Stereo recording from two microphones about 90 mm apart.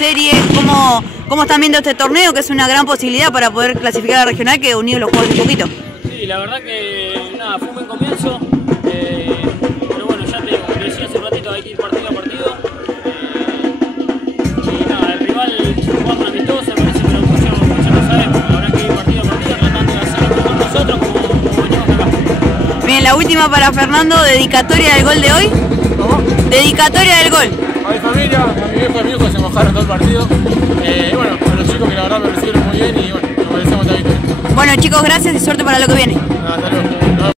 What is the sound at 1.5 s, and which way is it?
A man's voice, 5° right (ahead or behind).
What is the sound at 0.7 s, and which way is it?
Speech, 35° left (ahead or behind).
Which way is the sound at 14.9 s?
35° right (ahead or behind).